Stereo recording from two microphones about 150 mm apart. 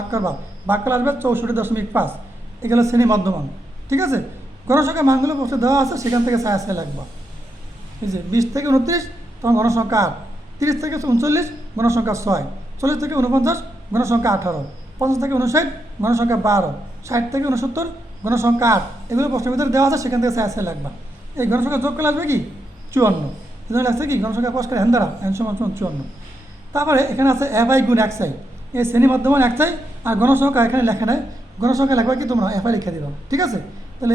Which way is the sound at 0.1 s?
20° right (ahead or behind).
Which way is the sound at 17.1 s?
20° right (ahead or behind).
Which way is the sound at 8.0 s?
20° right (ahead or behind).